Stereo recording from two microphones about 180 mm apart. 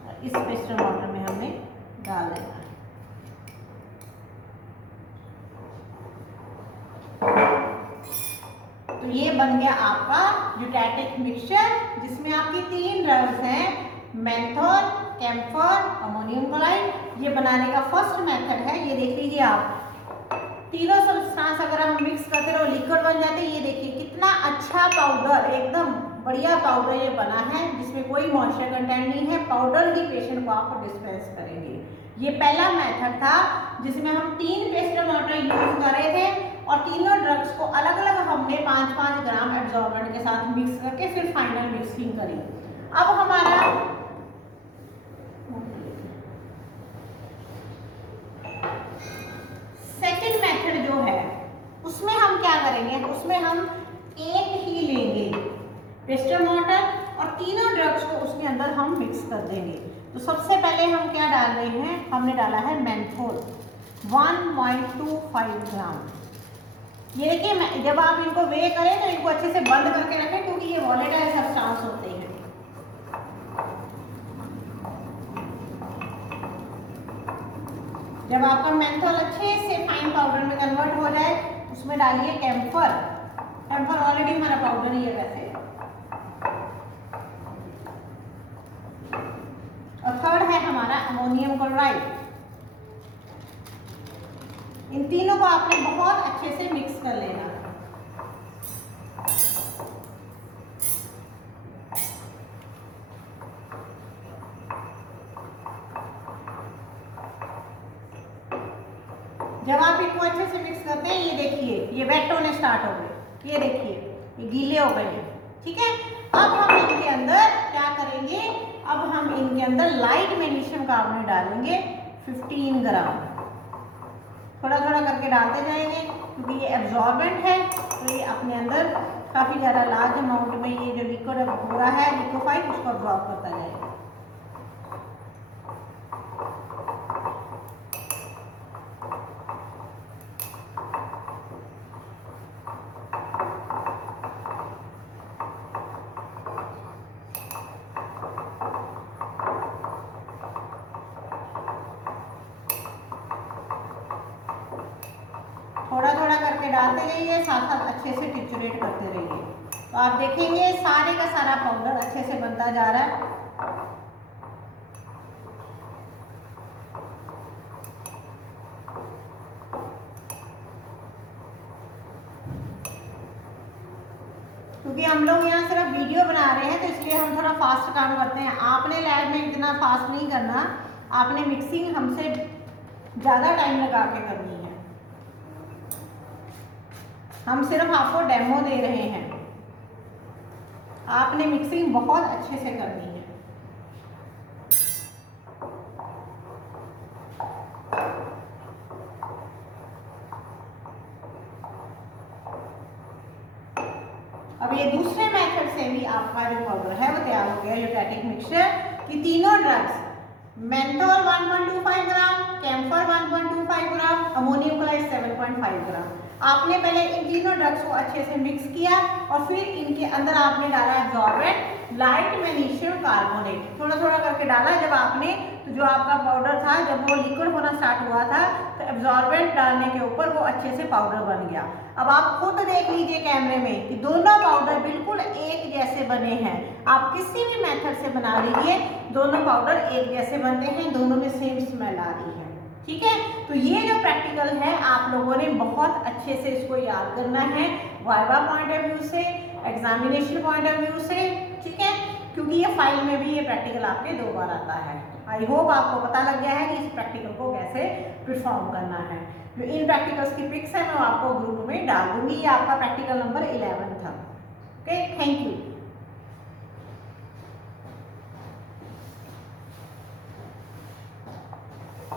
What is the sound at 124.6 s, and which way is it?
A woman's voice, 15° right (ahead or behind).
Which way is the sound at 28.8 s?
20° right (ahead or behind).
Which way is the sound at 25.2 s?
15° right (ahead or behind).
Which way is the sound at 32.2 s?
15° right (ahead or behind).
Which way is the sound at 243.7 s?
10° right (ahead or behind).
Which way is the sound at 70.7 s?
30° right (ahead or behind).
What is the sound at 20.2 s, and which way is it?
Dishes, 10° right (ahead or behind).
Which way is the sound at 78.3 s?
25° right (ahead or behind).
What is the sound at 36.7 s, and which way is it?
A woman's voice, 15° right (ahead or behind).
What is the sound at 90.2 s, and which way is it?
A woman's voice, 15° right (ahead or behind).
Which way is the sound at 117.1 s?
20° right (ahead or behind).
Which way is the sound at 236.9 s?
15° right (ahead or behind).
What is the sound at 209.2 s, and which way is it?
A woman's voice, 20° right (ahead or behind).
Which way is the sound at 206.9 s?
20° right (ahead or behind).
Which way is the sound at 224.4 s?
15° right (ahead or behind).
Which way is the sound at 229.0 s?
10° right (ahead or behind).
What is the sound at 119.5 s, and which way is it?
A woman's voice, 20° right (ahead or behind).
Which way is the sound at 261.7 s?
15° right (ahead or behind).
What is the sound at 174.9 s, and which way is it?
A woman's voice, 20° right (ahead or behind).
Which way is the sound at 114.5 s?
15° right (ahead or behind).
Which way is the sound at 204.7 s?
20° right (ahead or behind).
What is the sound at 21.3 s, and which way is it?
Speech, 15° right (ahead or behind).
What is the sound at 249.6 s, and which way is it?
A woman's voice, 15° right (ahead or behind).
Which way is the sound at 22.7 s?
15° right (ahead or behind).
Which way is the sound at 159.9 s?
20° right (ahead or behind).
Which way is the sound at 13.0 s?
25° right (ahead or behind).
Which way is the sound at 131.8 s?
15° right (ahead or behind).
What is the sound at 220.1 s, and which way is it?
A woman's voice, 20° right (ahead or behind).